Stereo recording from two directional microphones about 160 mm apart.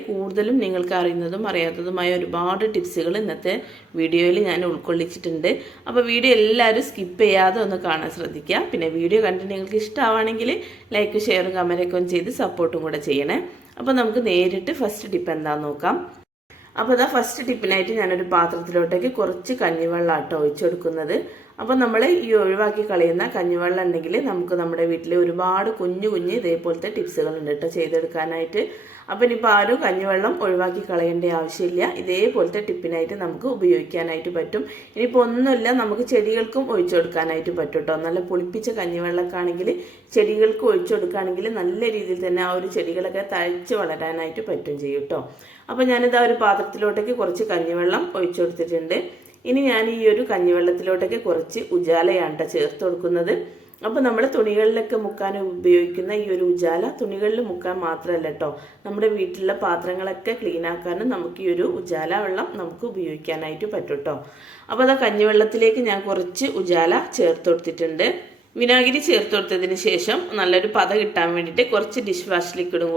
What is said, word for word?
കൂടുതലും നിങ്ങൾക്ക് അറിയുന്നതും അറിയാത്തതുമായ ഒരുപാട് ടിപ്സുകൾ ഇന്നത്തെ വീഡിയോയിൽ ഞാൻ ഉൾക്കൊള്ളിച്ചിട്ടുണ്ട്. അപ്പോൾ വീഡിയോ എല്ലാവരും സ്കിപ്പ് ചെയ്യാതെ ഒന്ന് കാണാൻ ശ്രദ്ധിക്കുക. പിന്നെ വീഡിയോ കണ്ടിട്ട് നിങ്ങൾക്ക് ഇഷ്ടമാണെങ്കിൽ ലൈക്ക് ഷെയറും കമൻറ്റൊക്കെ ഒന്ന് ചെയ്ത് സപ്പോർട്ടും കൂടെ ചെയ്യണേ. അപ്പോൾ നമുക്ക് നേരിട്ട് ഫസ്റ്റ് ടിപ്പ് എന്താണെന്ന് നോക്കാം. അപ്പോൾ ഇതാ ഫസ്റ്റ് ടിപ്പിനായിട്ട് ഞാനൊരു പാത്രത്തിലോട്ടേക്ക് കുറച്ച് കഞ്ഞിവെള്ളം ആട്ടോ ഒഴിച്ചു കൊടുക്കുന്നത്. അപ്പോൾ നമ്മൾ ഈ ഒഴിവാക്കി കളയുന്ന കഞ്ഞിവെള്ളം ഉണ്ടെങ്കിൽ നമുക്ക് നമ്മുടെ വീട്ടിൽ ഒരുപാട് കുഞ്ഞു കുഞ്ഞ് ഇതേപോലത്തെ ടിപ്സുകളുണ്ട് കേട്ടോ ചെയ്തെടുക്കാനായിട്ട്. അപ്പം ഇനിയിപ്പോൾ ആരും കഞ്ഞിവെള്ളം ഒഴിവാക്കി കളയേണ്ട ആവശ്യമില്ല. ഇതേപോലത്തെ ടിപ്പിനായിട്ട് നമുക്ക് ഉപയോഗിക്കാനായിട്ട് പറ്റും. ഇനിയിപ്പോൾ ഒന്നുമില്ല, നമുക്ക് ചെടികൾക്കും ഒഴിച്ചു കൊടുക്കാനായിട്ട് പറ്റും കേട്ടോ. നല്ല പുളിപ്പിച്ച കഞ്ഞിവെള്ളമൊക്കെ ആണെങ്കിൽ ചെടികൾക്ക് ഒഴിച്ചു കൊടുക്കുകയാണെങ്കിൽ നല്ല രീതിയിൽ തന്നെ ആ ഒരു ചെടികളൊക്കെ തഴച്ച് വളരാനായിട്ട് പറ്റും ചെയ്യും കേട്ടോ. അപ്പോൾ ഞാനിതാ ഒരു പാത്രത്തിലോട്ടേക്ക് കുറച്ച് കഞ്ഞിവെള്ളം ഒഴിച്ചു കൊടുത്തിട്ടുണ്ട്. ഇനി ഞാൻ ഈ ഒരു കഞ്ഞിവെള്ളത്തിലോട്ടേക്ക് കുറച്ച് ഉജാലയാണ് ചേർത്ത് കൊടുക്കുന്നത്. അപ്പോൾ നമ്മൾ തുണികളിലൊക്കെ മുക്കാൻ ഉപയോഗിക്കുന്ന ഈ ഒരു ഉജാല തുണികളിൽ മുക്കാൻ മാത്രമല്ല കേട്ടോ, നമ്മുടെ വീട്ടിലുള്ള പാത്രങ്ങളൊക്കെ ക്ലീൻ ആക്കാനും നമുക്ക് ഈ ഒരു ഉജാല വെള്ളം നമുക്ക് ഉപയോഗിക്കാനായിട്ട് പറ്റും കേട്ടോ. അപ്പോൾ അത് കഞ്ഞിവെള്ളത്തിലേക്ക് ഞാൻ കുറച്ച് ഉജാല ചേർത്ത് കൊടുത്തിട്ടുണ്ട്. വിനാഗിരി ചേർത്ത് കൊടുത്തതിന് ശേഷം നല്ലൊരു പത കിട്ടാൻ വേണ്ടിയിട്ട് കുറച്ച് ഡിഷ് വാഷ് ലിക്വിഡും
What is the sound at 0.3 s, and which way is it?
A woman's voice, centre (ahead or behind).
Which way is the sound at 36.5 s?
15° right (ahead or behind).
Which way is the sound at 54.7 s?
15° right (ahead or behind).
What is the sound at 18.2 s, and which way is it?
A woman's voice, 15° right (ahead or behind).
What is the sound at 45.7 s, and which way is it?
Speech, 10° right (ahead or behind).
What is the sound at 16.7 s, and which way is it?
A woman's voice, 15° right (ahead or behind).